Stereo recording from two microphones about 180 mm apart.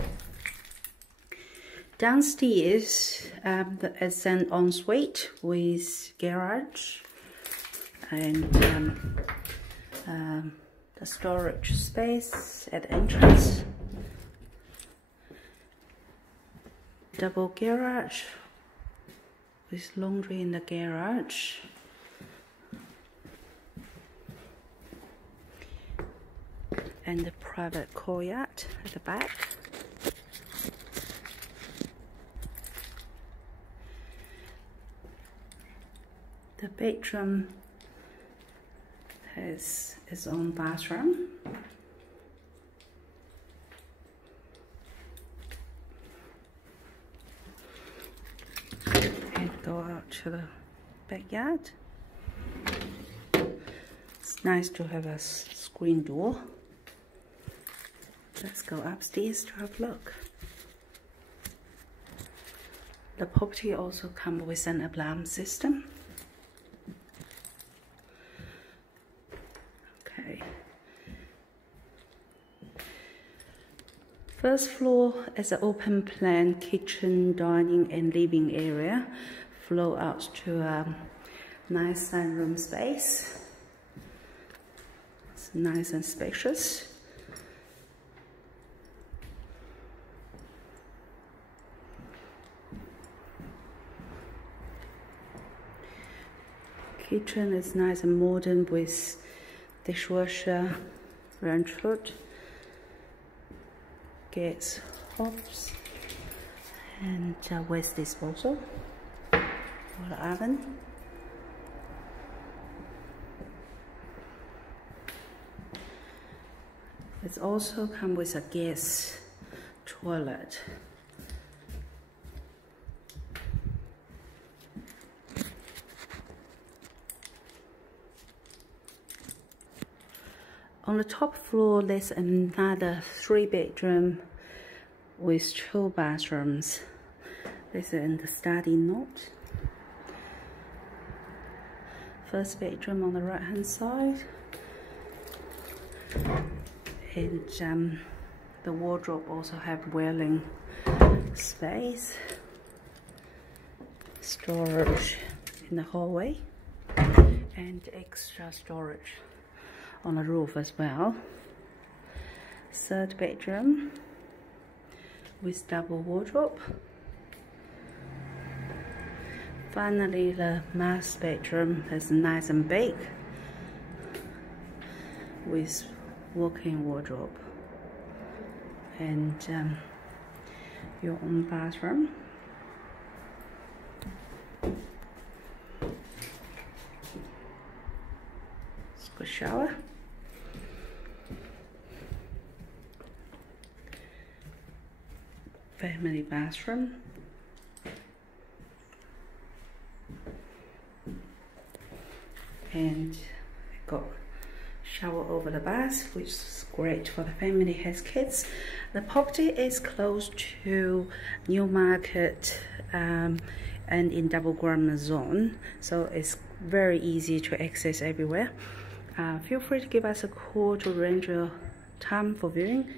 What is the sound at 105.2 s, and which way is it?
Speech, 20° left (ahead or behind).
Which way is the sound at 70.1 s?
10° right (ahead or behind).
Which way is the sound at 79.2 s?
5° right (ahead or behind).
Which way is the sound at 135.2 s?
5° left (ahead or behind).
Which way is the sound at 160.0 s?
20° left (ahead or behind).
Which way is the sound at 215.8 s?
15° right (ahead or behind).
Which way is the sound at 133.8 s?
10° left (ahead or behind).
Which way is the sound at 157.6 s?
10° right (ahead or behind).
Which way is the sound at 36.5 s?
10° right (ahead or behind).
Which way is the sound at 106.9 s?
10° right (ahead or behind).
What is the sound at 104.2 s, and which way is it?
Speech, centre (ahead or behind).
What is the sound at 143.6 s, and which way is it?
A woman's voice, 25° right (ahead or behind).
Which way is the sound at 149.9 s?
10° left (ahead or behind).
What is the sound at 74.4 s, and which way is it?
Speech, 5° left (ahead or behind).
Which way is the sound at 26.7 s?
5° right (ahead or behind).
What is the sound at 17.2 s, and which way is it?
Speech, centre (ahead or behind).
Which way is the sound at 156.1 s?
Centre (ahead or behind).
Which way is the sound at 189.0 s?
Centre (ahead or behind).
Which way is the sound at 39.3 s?
5° right (ahead or behind).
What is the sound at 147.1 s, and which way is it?
Speech, centre (ahead or behind).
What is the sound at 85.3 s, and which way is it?
Speech, centre (ahead or behind).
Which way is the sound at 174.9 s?
Centre (ahead or behind).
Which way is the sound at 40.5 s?
10° right (ahead or behind).